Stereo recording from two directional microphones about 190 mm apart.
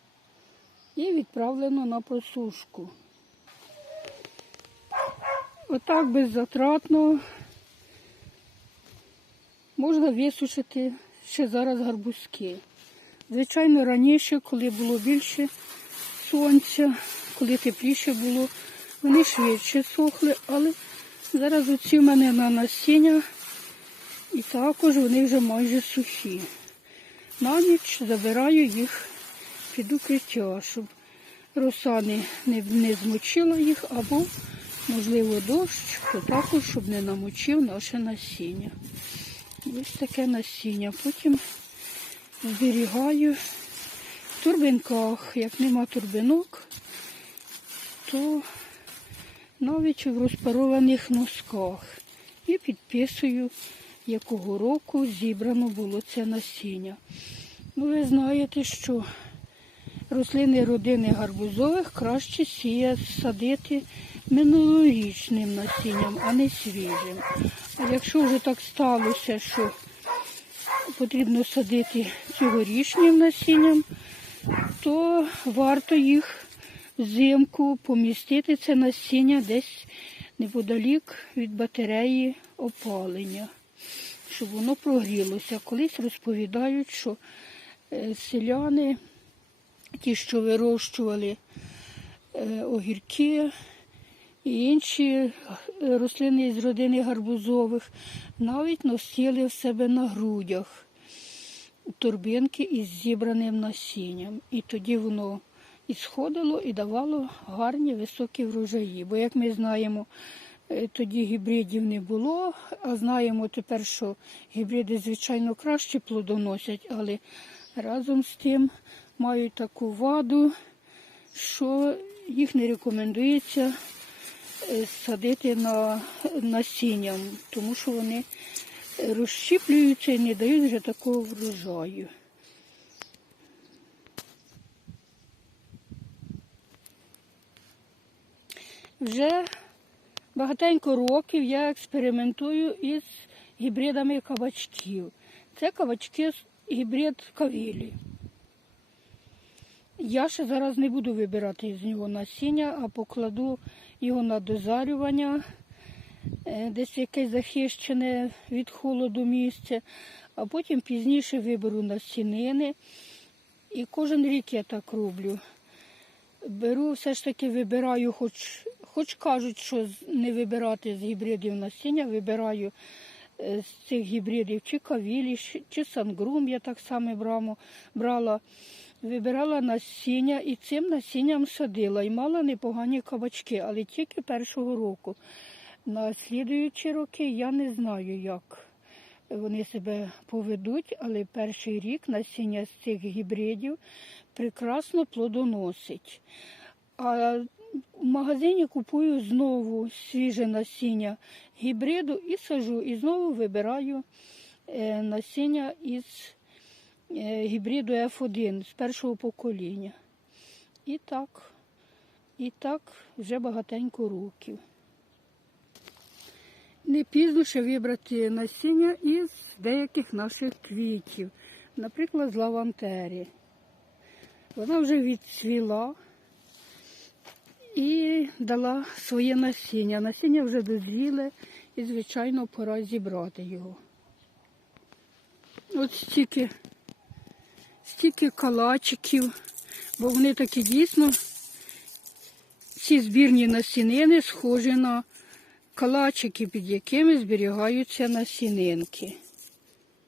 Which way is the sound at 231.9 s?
25° right (ahead or behind).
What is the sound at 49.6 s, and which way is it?
Speech, centre (ahead or behind).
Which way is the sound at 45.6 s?
Centre (ahead or behind).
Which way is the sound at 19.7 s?
15° left (ahead or behind).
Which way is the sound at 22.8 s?
5° left (ahead or behind).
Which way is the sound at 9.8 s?
20° right (ahead or behind).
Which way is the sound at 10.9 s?
15° right (ahead or behind).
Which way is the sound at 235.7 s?
10° left (ahead or behind).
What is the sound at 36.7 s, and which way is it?
Speech, 5° left (ahead or behind).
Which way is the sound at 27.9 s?
5° left (ahead or behind).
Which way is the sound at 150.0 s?
Centre (ahead or behind).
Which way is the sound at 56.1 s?
Centre (ahead or behind).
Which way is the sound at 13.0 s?
15° left (ahead or behind).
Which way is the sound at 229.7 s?
10° left (ahead or behind).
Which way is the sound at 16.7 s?
10° left (ahead or behind).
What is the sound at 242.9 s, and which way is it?
Speech, 5° left (ahead or behind).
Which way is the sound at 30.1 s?
10° left (ahead or behind).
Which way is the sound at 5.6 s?
10° left (ahead or behind).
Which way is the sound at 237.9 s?
15° left (ahead or behind).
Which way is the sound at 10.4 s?
Centre (ahead or behind).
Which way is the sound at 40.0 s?
Centre (ahead or behind).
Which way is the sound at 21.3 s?
10° left (ahead or behind).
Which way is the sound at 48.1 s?
5° left (ahead or behind).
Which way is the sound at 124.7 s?
10° left (ahead or behind).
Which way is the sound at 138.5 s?
Centre (ahead or behind).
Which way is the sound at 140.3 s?
5° left (ahead or behind).